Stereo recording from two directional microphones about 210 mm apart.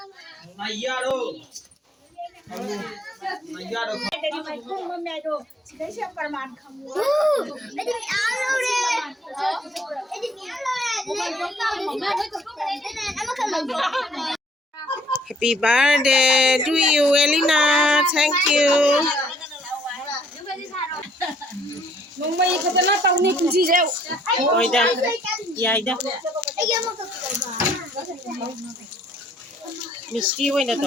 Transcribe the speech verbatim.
नैयारो नैयारो तेरी मैं खूब मम्मी दो कैसे प्रमाण खाऊं ए दी आलो रे ए दी आलो रे Happy birthday to you Elena thank you Nung may kadala tao ni kunci jauh Oi dah ya dah Miski woi na to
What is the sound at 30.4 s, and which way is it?
Speech, centre (ahead or behind).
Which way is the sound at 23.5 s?
40° right (ahead or behind).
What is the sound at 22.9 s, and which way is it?
Speech, 55° right (ahead or behind).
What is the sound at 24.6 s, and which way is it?
Speech, centre (ahead or behind).